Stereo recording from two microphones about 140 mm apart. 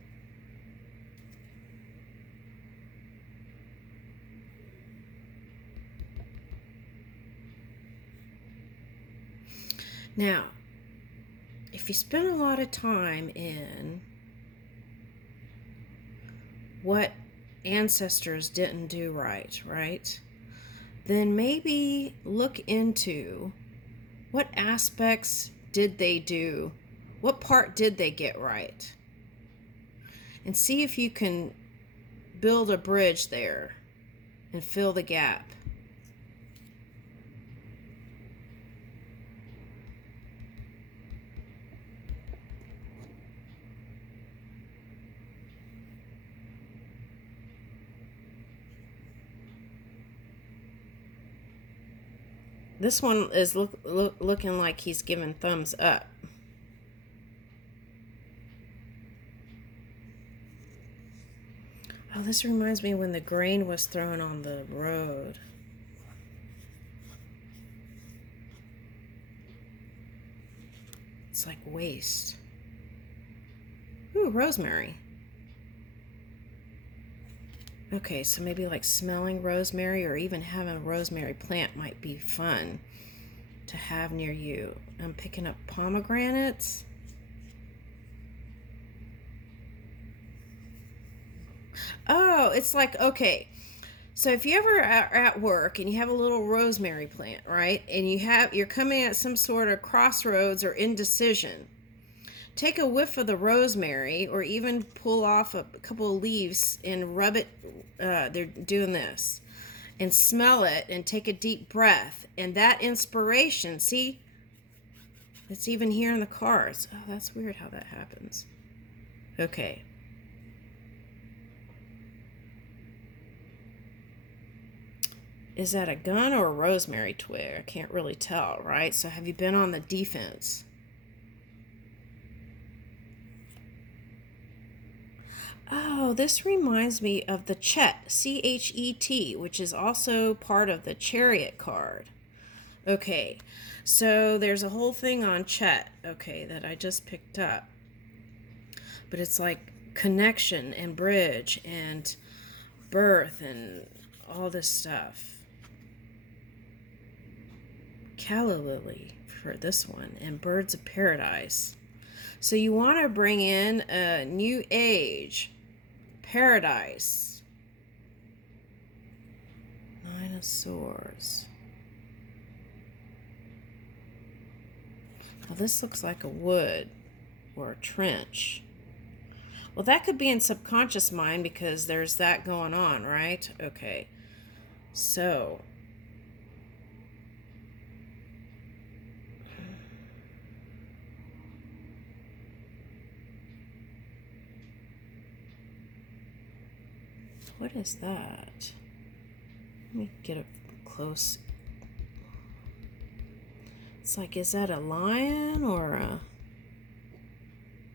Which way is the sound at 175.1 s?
75° left (ahead or behind).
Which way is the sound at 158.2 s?
90° left.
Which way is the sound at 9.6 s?
90° left.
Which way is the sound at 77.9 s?
90° left.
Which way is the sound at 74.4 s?
90° left.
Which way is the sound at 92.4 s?
90° left.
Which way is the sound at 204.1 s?
55° left (ahead or behind).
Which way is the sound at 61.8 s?
90° left.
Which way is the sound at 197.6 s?
75° left (ahead or behind).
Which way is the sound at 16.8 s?
90° left.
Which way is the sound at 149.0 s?
90° left.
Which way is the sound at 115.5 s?
90° left.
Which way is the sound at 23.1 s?
80° left.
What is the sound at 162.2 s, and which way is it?
Speech, 80° left.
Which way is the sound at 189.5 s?
90° left.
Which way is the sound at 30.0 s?
90° left.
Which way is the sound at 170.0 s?
70° left (ahead or behind).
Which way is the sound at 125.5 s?
60° left (ahead or behind).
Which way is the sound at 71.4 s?
90° left.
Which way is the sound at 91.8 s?
90° left.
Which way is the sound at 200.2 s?
55° left (ahead or behind).